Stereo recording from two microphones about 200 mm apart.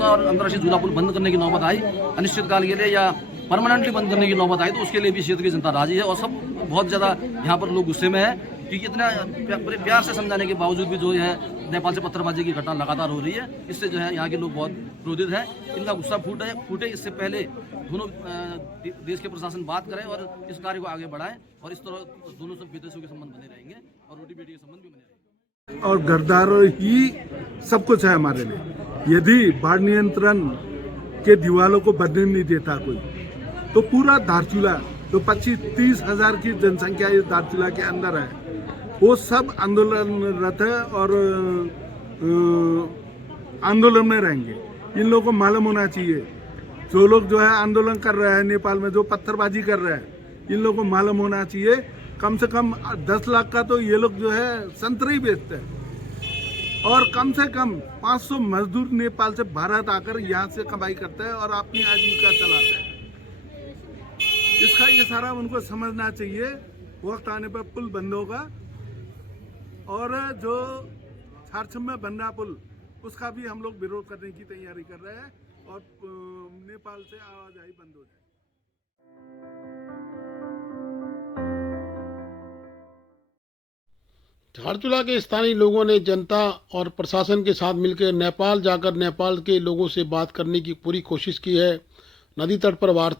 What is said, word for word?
और अंतर्राष्ट्रीय झूला पुल बंद करने की नौबत आई, अनिश्चितकाल के लिए या परमानेंटली बंद करने की नौबत आई, तो उसके लिए भी क्षेत्र की जनता राजी है। और सब बहुत ज़्यादा यहाँ पर लोग गुस्से में है, क्योंकि इतना प्यार से समझाने के बावजूद भी जो है नेपाल से पत्थरबाजी की घटना लगातार हो रही है। इससे जो है यहाँ के लोग बहुत क्रोधित हैं। इनका गुस्सा फूटे फूटे इससे पहले दोनों देश के प्रशासन बात करें और इस कार्य को आगे बढ़ाएं, और इस तरह दोनों सब विदेशों के संबंध बने रहेंगे और रोटी बेटी के संबंध भी बने रहेंगे। और गरदारों ही सब कुछ है हमारे लिए। यदि बाढ़ नियंत्रण के दीवालों को बनने नहीं देता कोई, तो पूरा धारचूला तो पच्चीस तीस हजार की जनसंख्या इस धारचूला के अंदर है, वो सब आंदोलनरत है और आंदोलन में रहेंगे। इन लोगों को मालूम होना चाहिए, जो लोग जो है आंदोलन कर रहे हैं नेपाल में, जो पत्थरबाजी कर रहे हैं, इन लोगों को मालूम होना चाहिए कम से कम दस लाख का तो ये लोग जो है संतरे ही बेचते हैं, और कम से कम पाँच सौ मजदूर नेपाल से भारत आकर यहाँ से कमाई करते हैं और अपनी आजीविका चलाते हैं। इसका ये सारा उनको समझना चाहिए। वक्त आने पर पुल बंद होगा, और जो झारखंड में बन रहा पुल उसका भी हम लोग विरोध करने की तैयारी कर रहे हैं, और नेपाल से आवाजाही बंद हो जाए। धारचूला के स्थानीय लोगों ने जनता और प्रशासन के साथ मिलकर नेपाल जाकर नेपाल के लोगों से बात करने की पूरी कोशिश की है। नदी तट पर वार्ता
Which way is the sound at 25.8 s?
15° right (ahead or behind).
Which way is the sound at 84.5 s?
Centre (ahead or behind).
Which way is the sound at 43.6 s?
15° right (ahead or behind).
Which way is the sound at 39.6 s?
25° right (ahead or behind).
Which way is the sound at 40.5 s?
10° right (ahead or behind).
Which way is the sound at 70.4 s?
10° right (ahead or behind).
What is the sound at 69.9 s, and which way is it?
Mantra, 10° right (ahead or behind).